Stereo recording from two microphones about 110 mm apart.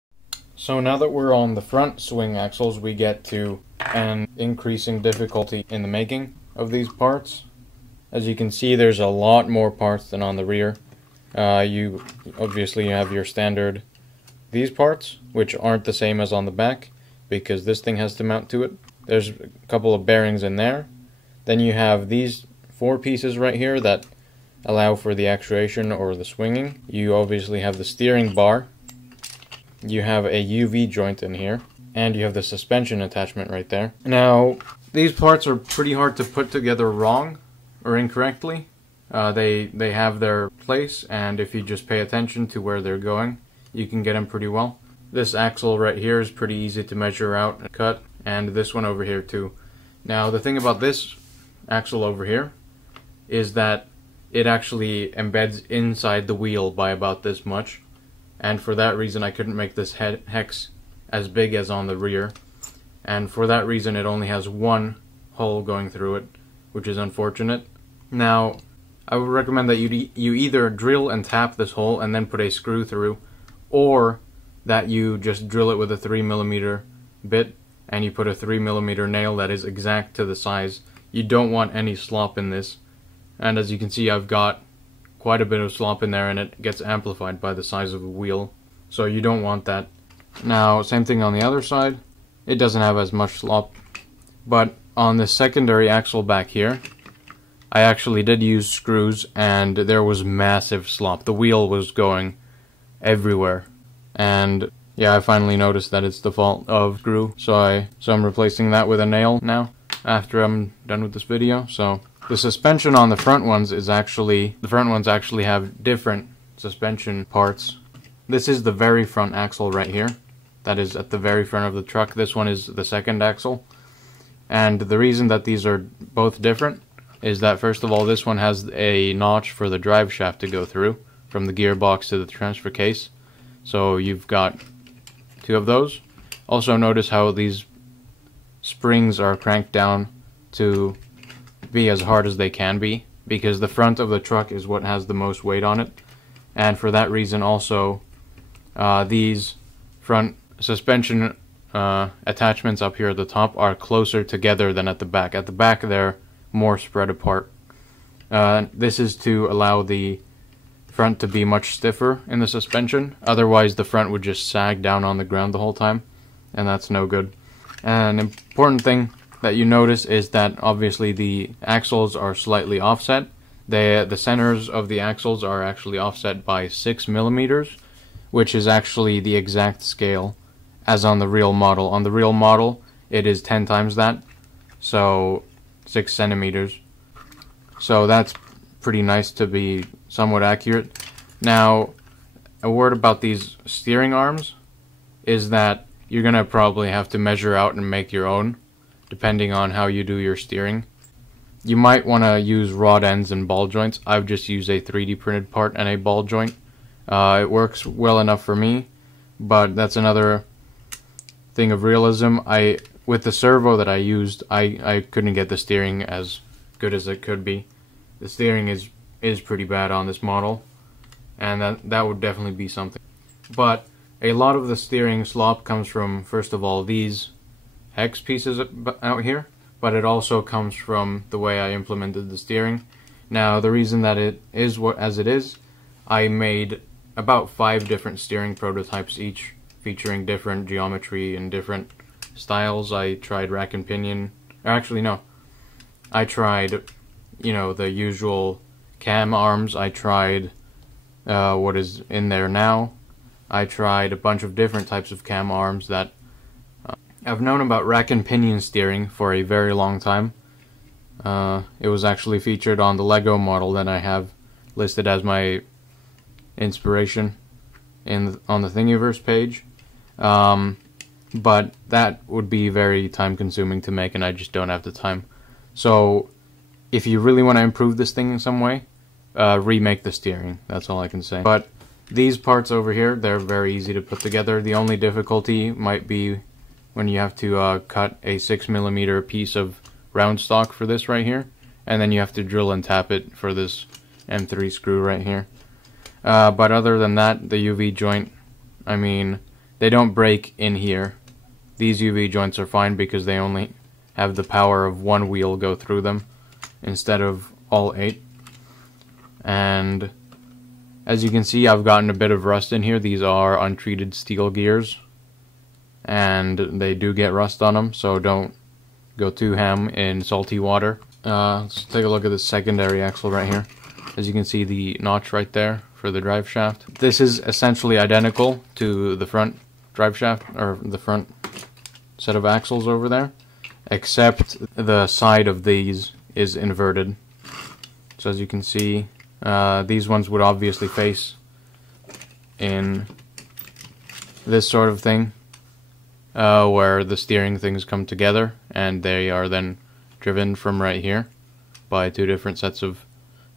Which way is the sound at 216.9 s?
15° left (ahead or behind).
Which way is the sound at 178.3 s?
40° left (ahead or behind).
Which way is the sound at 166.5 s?
30° left (ahead or behind).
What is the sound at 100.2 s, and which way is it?
Speech, 20° left (ahead or behind).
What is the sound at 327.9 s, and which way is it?
Speech, 15° left (ahead or behind).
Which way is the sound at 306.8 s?
25° left (ahead or behind).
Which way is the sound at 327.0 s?
30° left (ahead or behind).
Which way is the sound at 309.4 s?
30° left (ahead or behind).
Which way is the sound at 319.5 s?
20° left (ahead or behind).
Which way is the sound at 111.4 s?
40° left (ahead or behind).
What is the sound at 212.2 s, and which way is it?
Speech, 35° left (ahead or behind).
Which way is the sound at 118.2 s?
25° left (ahead or behind).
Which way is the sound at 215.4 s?
10° left (ahead or behind).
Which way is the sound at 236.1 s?
20° left (ahead or behind).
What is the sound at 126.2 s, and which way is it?
Speech, 15° left (ahead or behind).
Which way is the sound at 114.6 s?
10° left (ahead or behind).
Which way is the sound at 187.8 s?
30° left (ahead or behind).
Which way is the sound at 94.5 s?
30° left (ahead or behind).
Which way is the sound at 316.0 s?
25° left (ahead or behind).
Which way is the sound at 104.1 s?
40° left (ahead or behind).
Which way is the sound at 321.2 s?
45° left (ahead or behind).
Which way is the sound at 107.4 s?
35° left (ahead or behind).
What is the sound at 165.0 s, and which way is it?
Speech, 40° left (ahead or behind).